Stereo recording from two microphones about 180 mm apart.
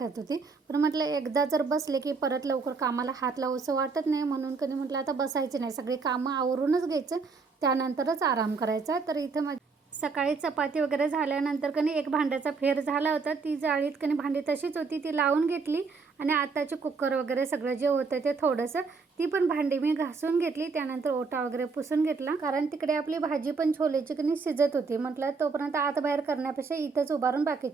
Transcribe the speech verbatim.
होती. पण म्हटलं एकदा जर बसले की परत लवकर कामाला हात लावूसं वाटत नाही, म्हणून कधी म्हटलं आता बसायचे नाही, सगळी कामं आवरूनच घ्यायचं, त्यानंतरच आराम करायचा. तर इथं मग सकाळी चपाती वगैरे झाल्यानंतर कधी एक भांड्याचा फेर झाला होता, ती जाळीत कधी भांडी तशीच होती, ती लावून घेतली आणि आताचे कुकर वगैरे सगळं जे होतं ते थोडंसं ती पण भांडी मी घासून घेतली. त्यानंतर ओटा वगैरे पुसून घेतला, कारण तिकडे आपली भाजी पण छोलेची कधी शिजत होती. म्हटलं तोपर्यंत आत बाहेर करण्यापेक्षा इथंच उभारून बाकीची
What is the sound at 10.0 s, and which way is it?
A woman's voice, 5° right (ahead or behind).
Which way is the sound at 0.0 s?
20° right (ahead or behind).